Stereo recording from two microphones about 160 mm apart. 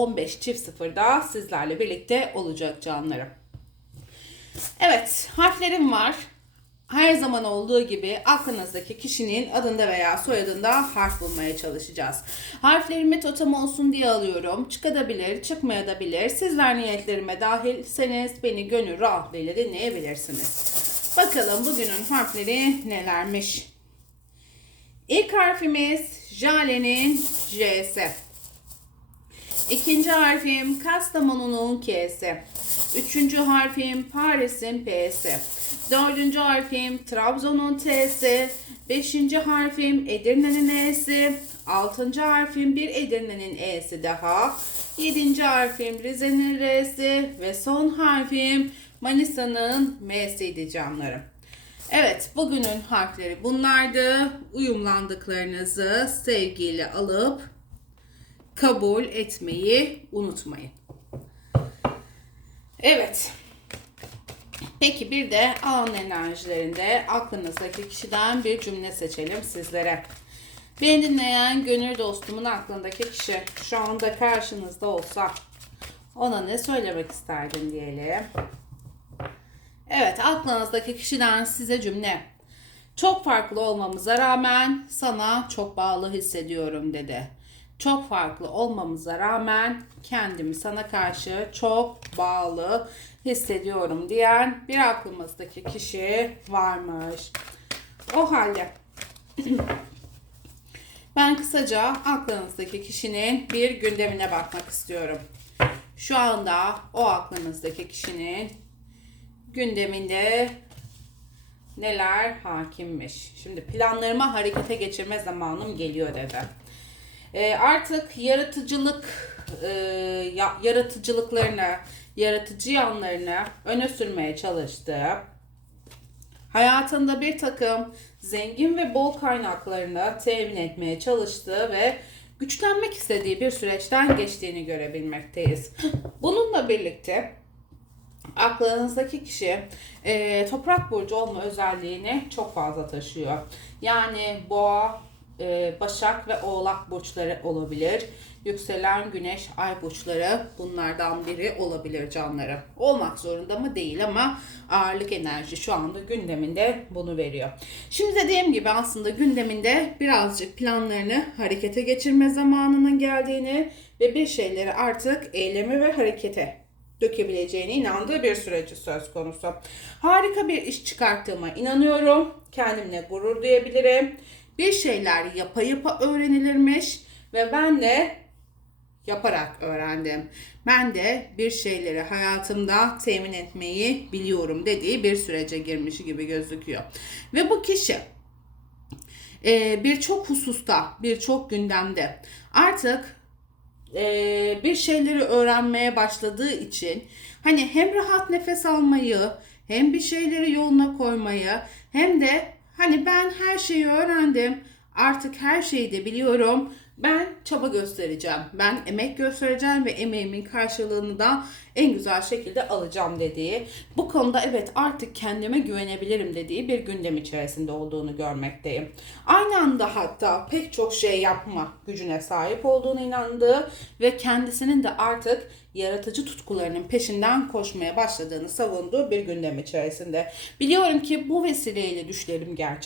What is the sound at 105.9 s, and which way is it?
A woman's voice, 55° left (ahead or behind).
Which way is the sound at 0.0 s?
45° left (ahead or behind).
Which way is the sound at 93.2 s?
45° left (ahead or behind).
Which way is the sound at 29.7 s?
50° left (ahead or behind).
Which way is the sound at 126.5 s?
45° left (ahead or behind).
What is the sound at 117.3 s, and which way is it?
A woman's voice, 40° left (ahead or behind).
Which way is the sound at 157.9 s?
45° left (ahead or behind).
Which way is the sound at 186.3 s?
60° left (ahead or behind).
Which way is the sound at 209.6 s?
55° left (ahead or behind).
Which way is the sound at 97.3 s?
20° left (ahead or behind).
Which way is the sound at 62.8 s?
55° left (ahead or behind).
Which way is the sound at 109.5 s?
45° left (ahead or behind).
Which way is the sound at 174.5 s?
55° left (ahead or behind).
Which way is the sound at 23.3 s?
60° left (ahead or behind).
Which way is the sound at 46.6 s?
45° left (ahead or behind).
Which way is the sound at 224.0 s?
45° left (ahead or behind).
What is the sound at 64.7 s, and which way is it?
Speech, 45° left (ahead or behind).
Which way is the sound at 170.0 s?
45° left (ahead or behind).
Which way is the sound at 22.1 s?
60° left (ahead or behind).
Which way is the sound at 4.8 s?
45° left (ahead or behind).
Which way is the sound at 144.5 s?
35° left (ahead or behind).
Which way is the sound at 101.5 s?
45° left (ahead or behind).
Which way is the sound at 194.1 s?
45° left (ahead or behind).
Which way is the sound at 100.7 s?
50° left (ahead or behind).